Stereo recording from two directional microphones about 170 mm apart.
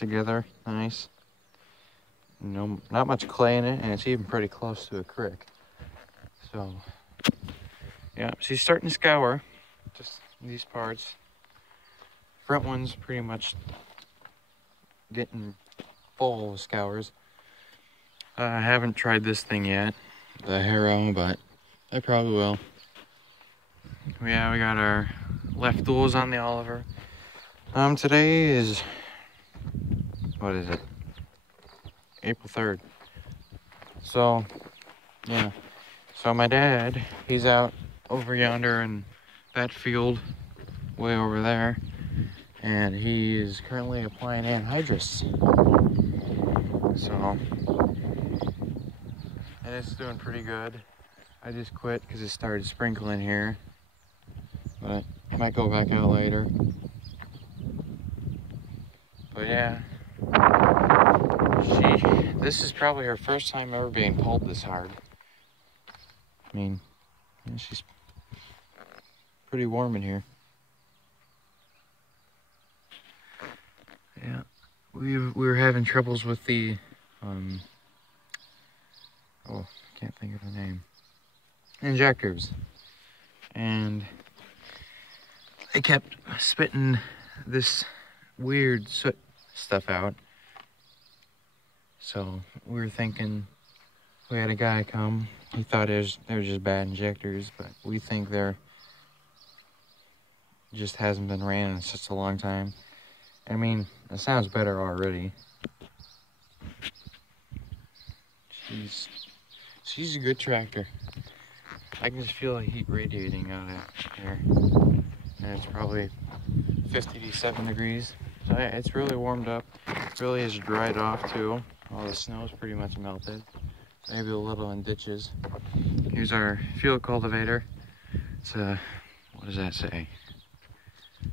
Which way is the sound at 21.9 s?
45° right (ahead or behind).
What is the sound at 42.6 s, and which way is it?
Speech, 20° right (ahead or behind).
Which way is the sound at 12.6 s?
Centre (ahead or behind).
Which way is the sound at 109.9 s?
35° right (ahead or behind).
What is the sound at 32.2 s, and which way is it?
Speech, 5° right (ahead or behind).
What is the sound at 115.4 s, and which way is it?
Speech, 15° right (ahead or behind).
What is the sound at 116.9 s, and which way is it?
Speech, 35° right (ahead or behind).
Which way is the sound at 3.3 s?
10° right (ahead or behind).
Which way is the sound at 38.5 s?
5° left (ahead or behind).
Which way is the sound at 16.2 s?
30° right (ahead or behind).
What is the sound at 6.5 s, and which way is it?
Speech, 5° right (ahead or behind).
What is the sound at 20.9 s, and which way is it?
Speech, 45° right (ahead or behind).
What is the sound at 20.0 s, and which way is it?
Speech, 30° right (ahead or behind).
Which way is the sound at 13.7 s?
40° left (ahead or behind).